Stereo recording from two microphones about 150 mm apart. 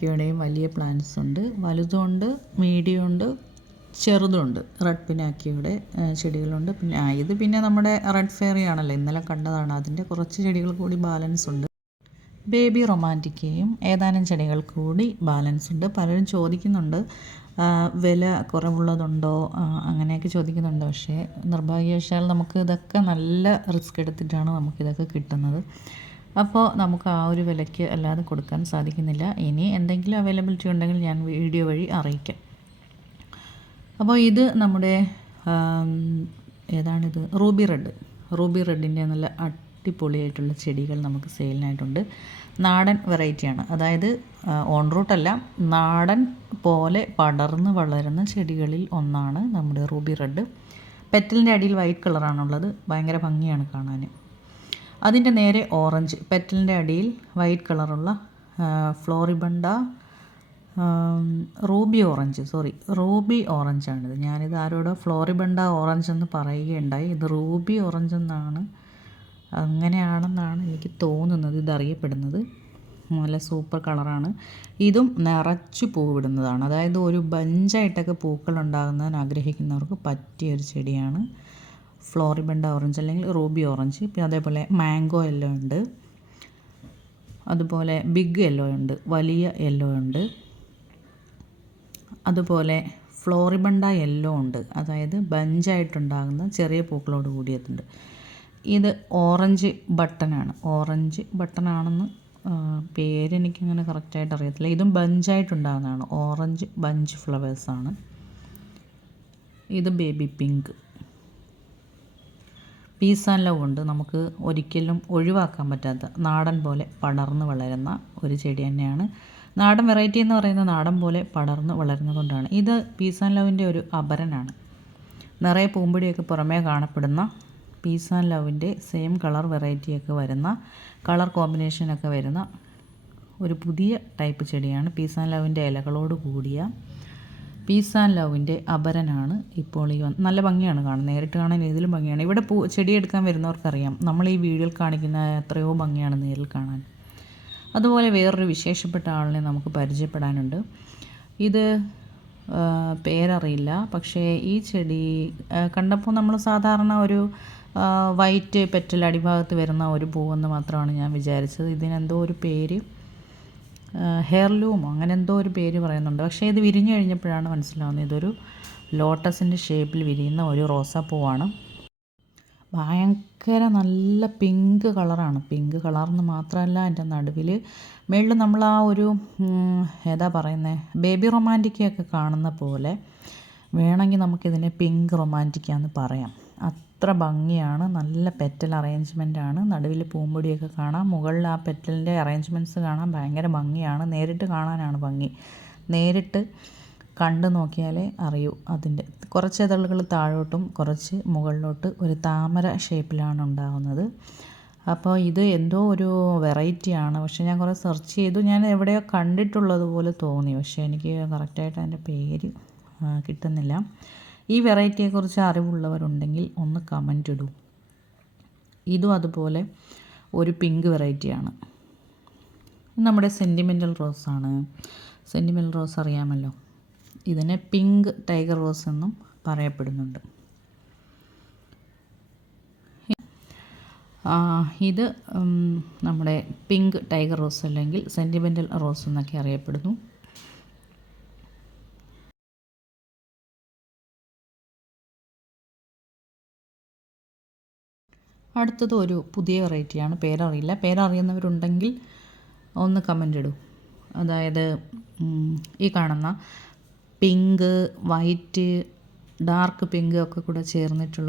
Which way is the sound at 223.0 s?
20° right (ahead or behind).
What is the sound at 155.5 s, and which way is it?
Speech, 25° right (ahead or behind).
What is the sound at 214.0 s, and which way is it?
A woman's voice, 20° right (ahead or behind).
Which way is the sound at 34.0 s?
25° right (ahead or behind).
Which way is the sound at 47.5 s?
30° right (ahead or behind).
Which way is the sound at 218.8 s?
20° right (ahead or behind).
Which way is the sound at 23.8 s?
45° right (ahead or behind).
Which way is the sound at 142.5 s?
25° right (ahead or behind).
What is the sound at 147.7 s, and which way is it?
Speech, 25° right (ahead or behind).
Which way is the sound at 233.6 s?
20° right (ahead or behind).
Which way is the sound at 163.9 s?
30° right (ahead or behind).